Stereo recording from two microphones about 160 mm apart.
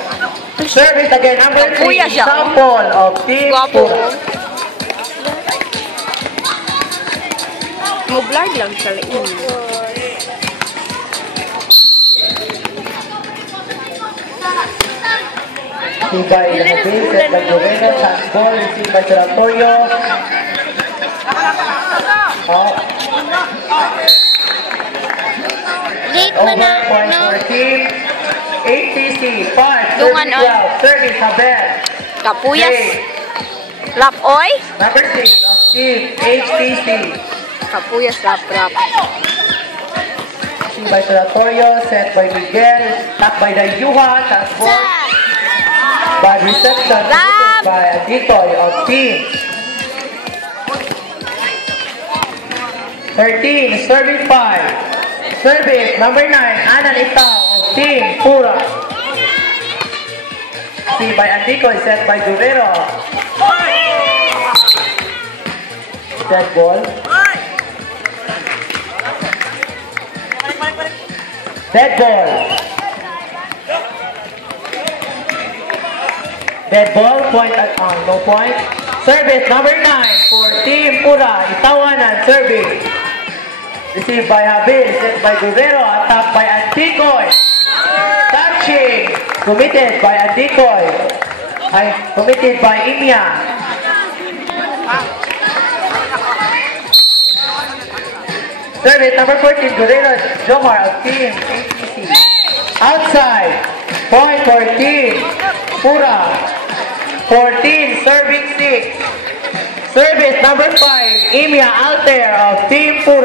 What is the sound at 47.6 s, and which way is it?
A woman's voice, 65° left (ahead or behind).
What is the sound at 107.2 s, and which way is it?
A man's voice, 55° left (ahead or behind).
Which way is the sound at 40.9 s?
65° left (ahead or behind).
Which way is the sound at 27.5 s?
55° left (ahead or behind).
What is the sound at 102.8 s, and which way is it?
A man's voice, 60° left (ahead or behind).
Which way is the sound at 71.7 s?
60° left (ahead or behind).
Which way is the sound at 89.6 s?
55° left (ahead or behind).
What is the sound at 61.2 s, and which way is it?
A woman's voice, 55° left (ahead or behind).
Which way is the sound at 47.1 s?
25° left (ahead or behind).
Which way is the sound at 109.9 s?
40° left (ahead or behind).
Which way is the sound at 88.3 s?
55° left (ahead or behind).